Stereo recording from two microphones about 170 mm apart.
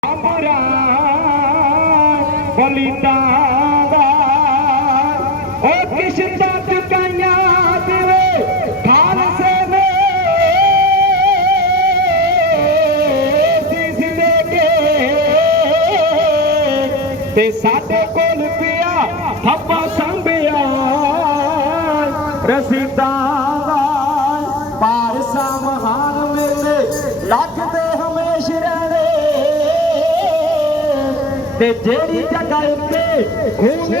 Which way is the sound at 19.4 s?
35° right (ahead or behind).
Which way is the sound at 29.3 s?
25° right (ahead or behind).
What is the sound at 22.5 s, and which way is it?
Speech, 15° right (ahead or behind).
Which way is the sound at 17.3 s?
70° right (ahead or behind).